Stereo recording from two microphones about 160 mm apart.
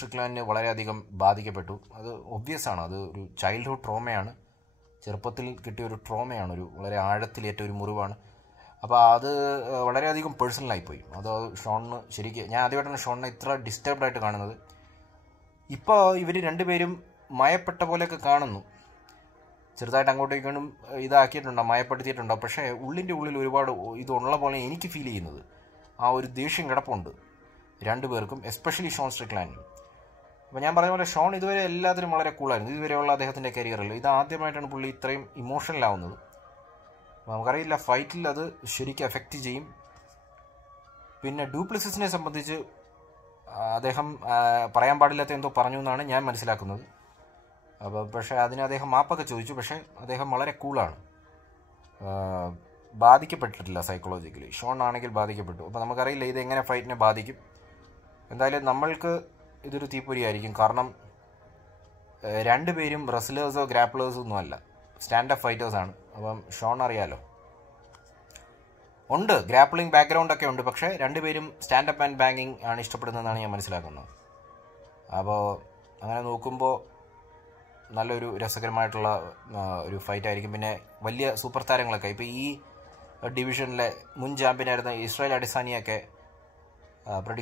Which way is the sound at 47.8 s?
15° right (ahead or behind).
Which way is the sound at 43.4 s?
15° right (ahead or behind).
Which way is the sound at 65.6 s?
15° right (ahead or behind).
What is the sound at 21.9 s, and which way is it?
Speech, 15° right (ahead or behind).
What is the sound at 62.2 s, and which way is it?
Speech, 15° right (ahead or behind).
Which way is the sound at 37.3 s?
15° right (ahead or behind).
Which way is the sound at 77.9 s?
15° right (ahead or behind).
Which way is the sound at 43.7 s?
15° right (ahead or behind).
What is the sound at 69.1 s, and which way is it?
Speech, 15° right (ahead or behind).